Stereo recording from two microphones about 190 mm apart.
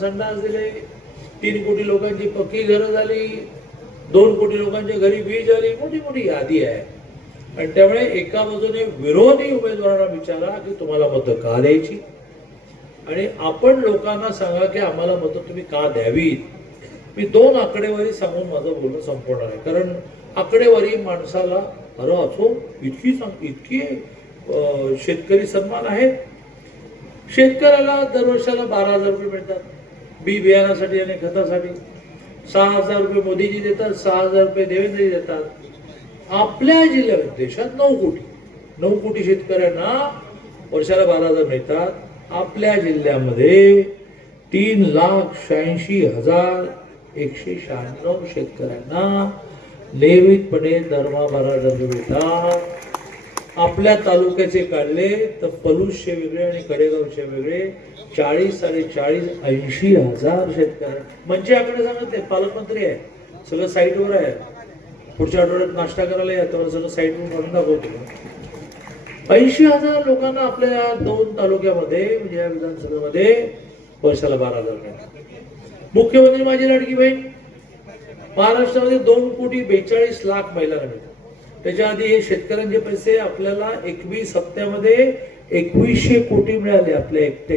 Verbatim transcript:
संडास दिले, तीन कोटी लोकांची पक्की घरं झाली, दोन कोटी लोकांच्या घरी वीज आली, मोठी मोठी यादी आहे. आणि त्यामुळे एका बाजूने विरोधी उमेदवारांना विचारा की तुम्हाला मतं का द्यायची, आणि आपण लोकांना सांगा की आम्हाला मतं तुम्ही का द्यावीत. मी दोन आकडेवारी सांगून माझं बोलणं संपवणार आहे, कारण आकडेवारी माणसाला अरे असो इतकी इतकी शेतकरी सन्मान आहे. शेतकऱ्याला दरवर्षाला बारा हजार रुपये मिळतात बी बियाणासाठी आणि खतासाठी. सहा हजार रुपये मोदीजी देतात, सहा हजार रुपये देवेंद्रजी देतात. आपल्या जिल्ह्यात देशात नऊ कोटी नऊ कोटी शेतकऱ्यांना वर्षाला बारा हजार मिळतात. आपल्या जिल्ह्यामध्ये तीन लाख शहाऐंशी हजार एकशे शहाण्णव शेतकऱ्यांना नियमितपणे दरमहा बारा हजार मिळतात. आपल्या तालुक्याचे काढले तर पलूसचे वेगळे आणि कडेगावचे वेगळे चाळीस साडेचाळीस ऐंशी हजार शेतकरी. म्हणजे आकडे सांगत नाही, पालकमंत्री आहे, सगळं साईटवर आहे. पुढच्या आठवड्यात नाश्ता करायला या तेव्हा सगळं साईटवर काढून दाखवतो. ऐंशी हजार लोकांना आपल्या दोन तालुक्यामध्ये म्हणजे या विधानसभेमध्ये वर्षाला बारा हजार मिळतात. मुख्यमंत्री माझी लाडकी बहीण महाराष्ट्रामध्ये दोन कोटी बेचाळीस लाख महिलांना मिळतात. त्याच्या आधी हे शेतकऱ्यांचे पैसे आपल्याला एकवीस हप्त्यामध्ये एकवीसशे कोटी मिळाले आपल्या एकटे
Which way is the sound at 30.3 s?
65° left (ahead or behind).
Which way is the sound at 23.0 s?
65° left (ahead or behind).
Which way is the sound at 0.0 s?
70° left (ahead or behind).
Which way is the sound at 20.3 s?
70° left (ahead or behind).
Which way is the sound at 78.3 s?
70° left (ahead or behind).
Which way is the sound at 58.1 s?
70° left (ahead or behind).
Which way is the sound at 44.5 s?
65° left (ahead or behind).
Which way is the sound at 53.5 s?
70° left (ahead or behind).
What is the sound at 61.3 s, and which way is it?
A man's voice, 65° left (ahead or behind).